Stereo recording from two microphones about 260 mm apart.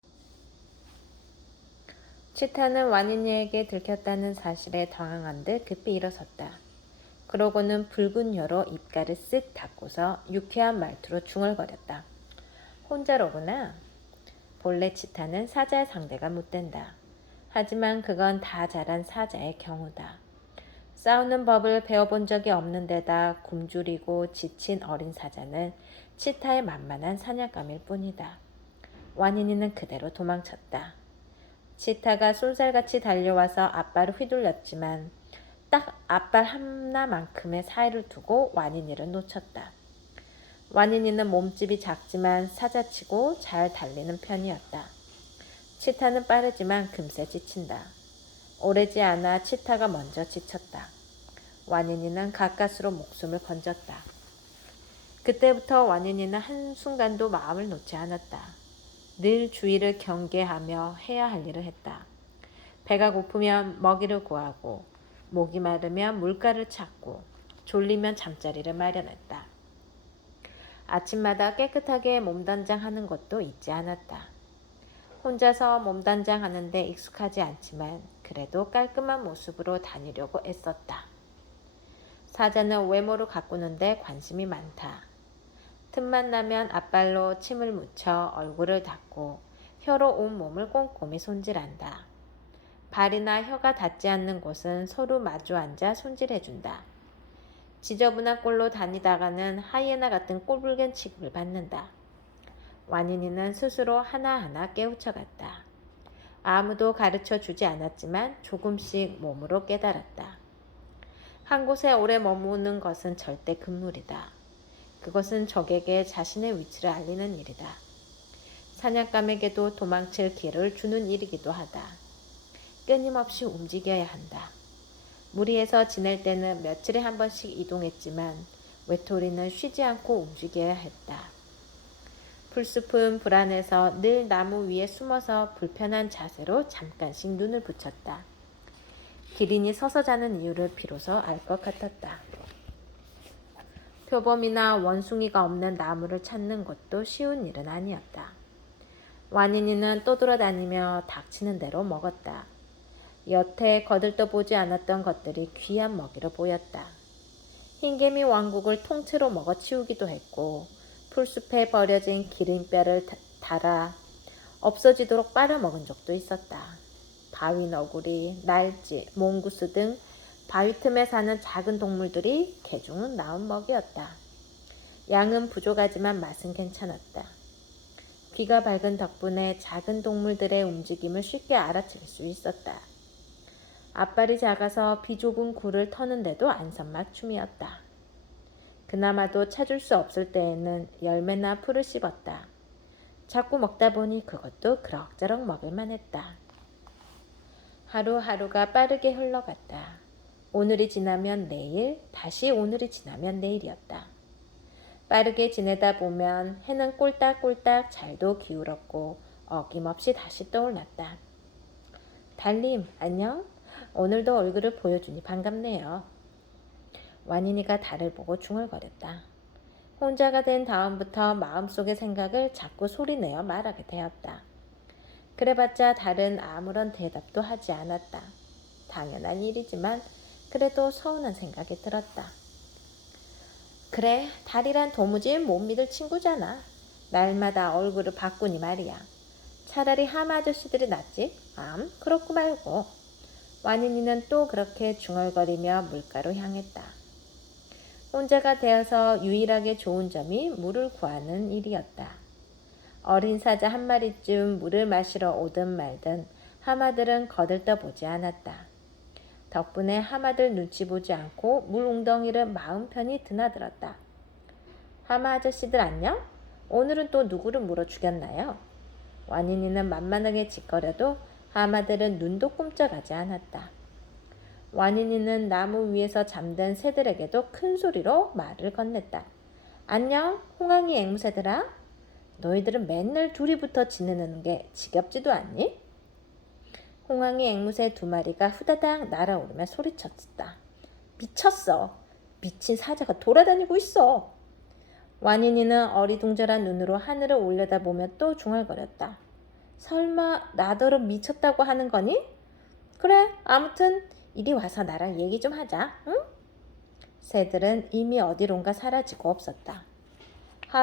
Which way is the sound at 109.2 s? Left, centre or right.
Left.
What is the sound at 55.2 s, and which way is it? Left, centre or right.
A woman's voice, left.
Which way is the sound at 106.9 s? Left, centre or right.
Left.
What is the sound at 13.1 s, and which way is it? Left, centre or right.
A woman's voice, left.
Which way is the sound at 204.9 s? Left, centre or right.
Centre.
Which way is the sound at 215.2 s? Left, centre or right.
Centre.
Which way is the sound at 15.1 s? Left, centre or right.
Left.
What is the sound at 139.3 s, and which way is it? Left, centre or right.
Speech, centre.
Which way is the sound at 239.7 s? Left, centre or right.
Centre.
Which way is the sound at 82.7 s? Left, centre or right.
Left.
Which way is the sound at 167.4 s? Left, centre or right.
Centre.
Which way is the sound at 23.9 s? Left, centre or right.
Left.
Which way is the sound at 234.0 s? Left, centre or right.
Left.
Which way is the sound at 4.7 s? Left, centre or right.
Left.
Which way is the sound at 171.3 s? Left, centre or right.
Centre.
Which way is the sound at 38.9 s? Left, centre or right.
Left.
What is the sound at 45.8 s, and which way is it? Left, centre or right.
A woman's voice, left.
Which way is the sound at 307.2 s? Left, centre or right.
Centre.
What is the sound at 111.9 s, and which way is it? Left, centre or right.
A woman's voice, left.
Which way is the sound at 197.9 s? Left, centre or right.
Centre.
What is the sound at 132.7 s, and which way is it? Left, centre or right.
A woman's voice, left.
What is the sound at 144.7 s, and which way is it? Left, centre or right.
A woman's voice, left.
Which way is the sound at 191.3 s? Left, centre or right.
Centre.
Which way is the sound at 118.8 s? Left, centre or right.
Left.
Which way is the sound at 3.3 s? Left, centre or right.
Left.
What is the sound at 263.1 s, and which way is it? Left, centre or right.
A woman's voice, centre.